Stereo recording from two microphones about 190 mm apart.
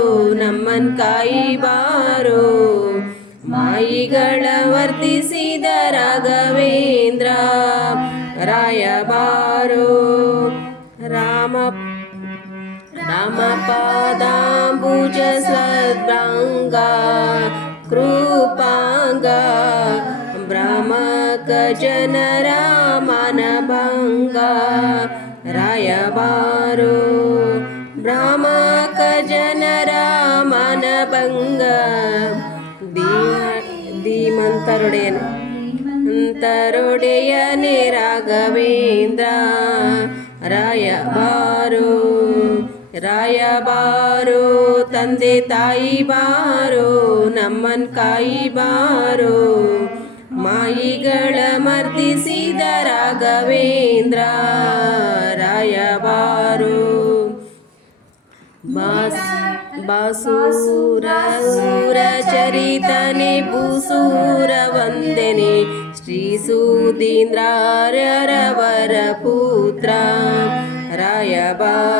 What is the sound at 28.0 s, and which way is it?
Music, 35° left (ahead or behind).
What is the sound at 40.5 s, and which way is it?
Mantra, 35° left (ahead or behind).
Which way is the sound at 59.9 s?
35° left (ahead or behind).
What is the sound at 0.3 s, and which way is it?
Music, 30° left (ahead or behind).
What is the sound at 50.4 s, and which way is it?
Mantra, 35° left (ahead or behind).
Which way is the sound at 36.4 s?
35° left (ahead or behind).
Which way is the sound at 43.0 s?
35° left (ahead or behind).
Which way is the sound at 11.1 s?
35° left (ahead or behind).